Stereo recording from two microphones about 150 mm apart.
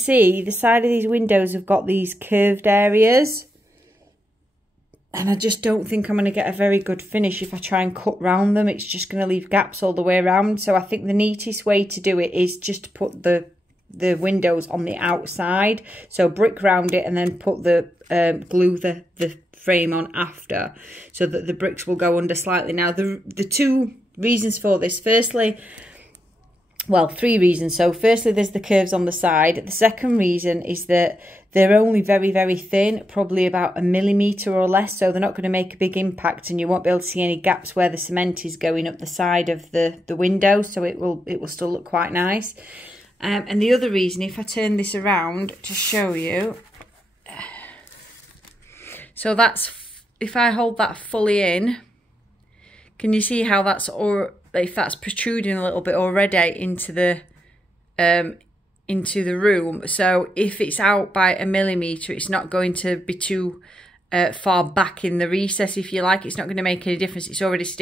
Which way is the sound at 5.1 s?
20° right (ahead or behind).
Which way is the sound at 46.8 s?
5° left (ahead or behind).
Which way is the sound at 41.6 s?
15° right (ahead or behind).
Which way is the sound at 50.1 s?
5° left (ahead or behind).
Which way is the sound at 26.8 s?
5° right (ahead or behind).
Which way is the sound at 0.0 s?
10° right (ahead or behind).